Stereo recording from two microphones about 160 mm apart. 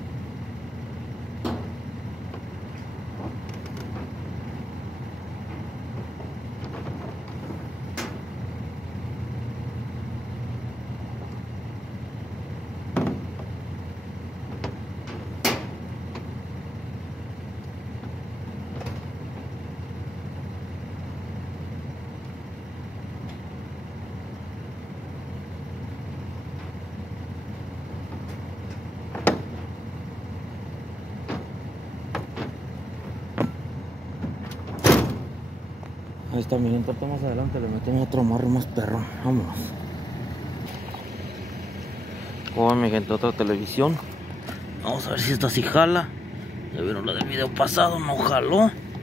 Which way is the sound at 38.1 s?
25° right (ahead or behind).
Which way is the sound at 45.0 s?
15° right (ahead or behind).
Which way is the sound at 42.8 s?
5° right (ahead or behind).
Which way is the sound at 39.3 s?
5° right (ahead or behind).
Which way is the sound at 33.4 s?
15° right (ahead or behind).